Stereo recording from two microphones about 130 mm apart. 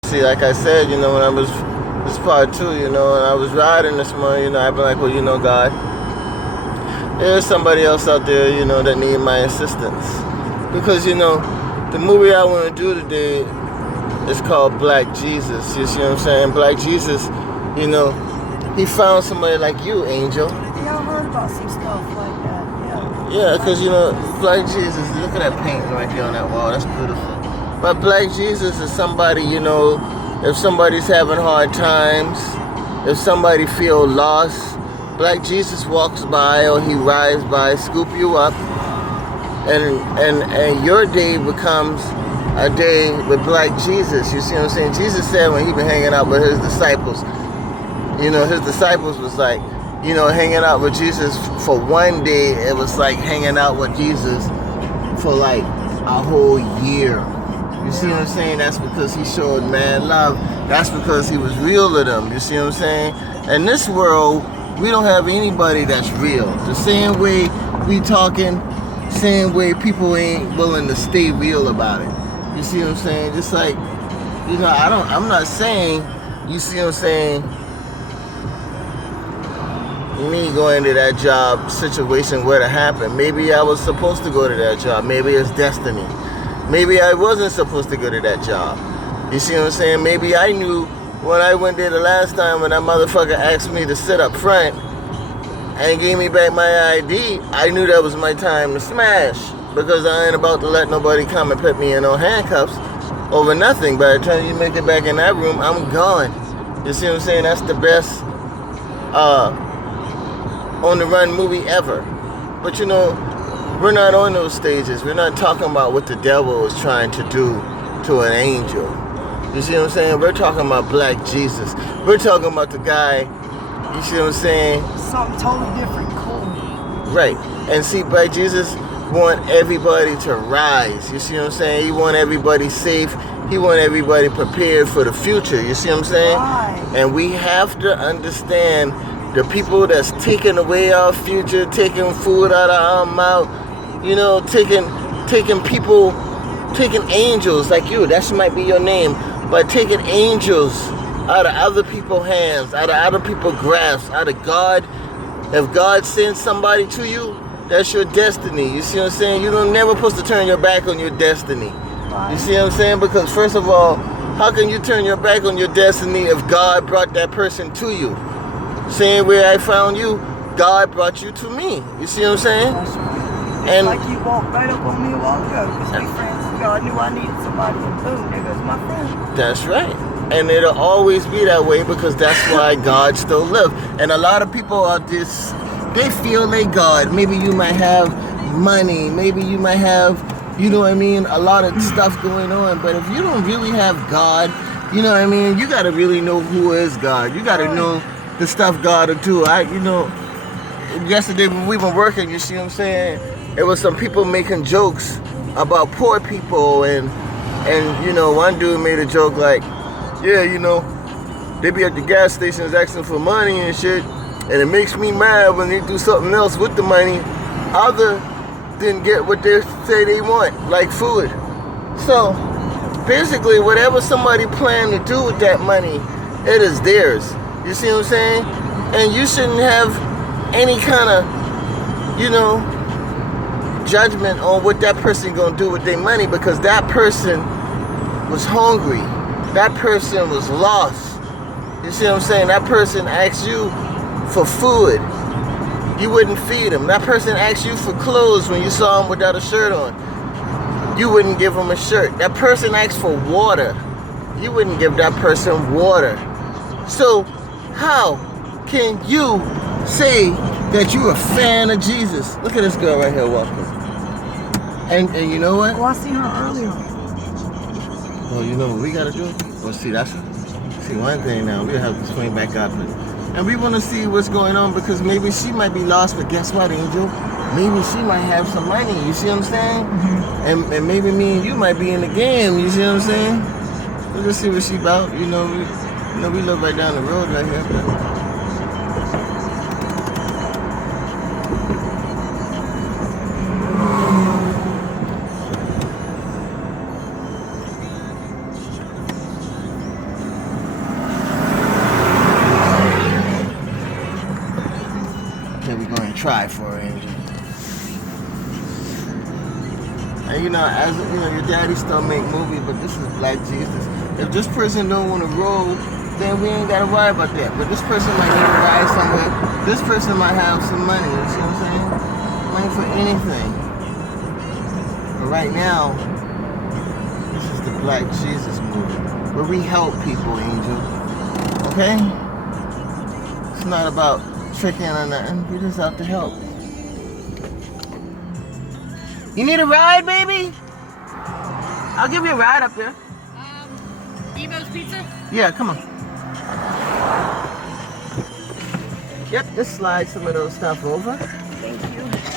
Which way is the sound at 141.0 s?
45° right (ahead or behind).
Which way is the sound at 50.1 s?
25° right (ahead or behind).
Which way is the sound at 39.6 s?
35° right (ahead or behind).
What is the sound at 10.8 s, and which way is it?
Speech, 45° right (ahead or behind).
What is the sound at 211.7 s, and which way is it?
Speech, 20° right (ahead or behind).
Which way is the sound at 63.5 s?
30° right (ahead or behind).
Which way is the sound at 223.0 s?
25° right (ahead or behind).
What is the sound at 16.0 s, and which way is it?
Speech, 50° right (ahead or behind).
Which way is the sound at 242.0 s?
30° right (ahead or behind).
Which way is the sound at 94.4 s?
35° right (ahead or behind).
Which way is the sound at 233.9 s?
25° right (ahead or behind).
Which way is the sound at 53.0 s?
10° right (ahead or behind).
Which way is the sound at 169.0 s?
40° right (ahead or behind).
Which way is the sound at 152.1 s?
45° right (ahead or behind).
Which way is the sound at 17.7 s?
60° right (ahead or behind).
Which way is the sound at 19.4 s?
45° right (ahead or behind).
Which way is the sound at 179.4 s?
45° right (ahead or behind).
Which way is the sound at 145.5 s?
40° right (ahead or behind).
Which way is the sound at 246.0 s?
30° right (ahead or behind).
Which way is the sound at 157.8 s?
40° right (ahead or behind).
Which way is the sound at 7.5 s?
40° right (ahead or behind).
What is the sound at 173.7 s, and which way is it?
Speech, 45° right (ahead or behind).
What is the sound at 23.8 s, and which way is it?
Speech, 40° right (ahead or behind).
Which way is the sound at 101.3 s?
40° right (ahead or behind).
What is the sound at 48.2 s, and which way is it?
Speech, 30° right (ahead or behind).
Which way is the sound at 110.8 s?
40° right (ahead or behind).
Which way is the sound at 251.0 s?
30° right (ahead or behind).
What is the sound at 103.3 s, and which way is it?
Speech, 35° right (ahead or behind).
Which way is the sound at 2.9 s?
40° right (ahead or behind).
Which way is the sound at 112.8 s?
40° right (ahead or behind).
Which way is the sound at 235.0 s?
25° right (ahead or behind).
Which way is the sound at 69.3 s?
40° right (ahead or behind).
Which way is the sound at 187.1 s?
20° right (ahead or behind).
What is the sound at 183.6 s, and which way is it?
Speech, 45° right (ahead or behind).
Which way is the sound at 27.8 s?
35° right (ahead or behind).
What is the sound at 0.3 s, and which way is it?
Speech, 30° right (ahead or behind).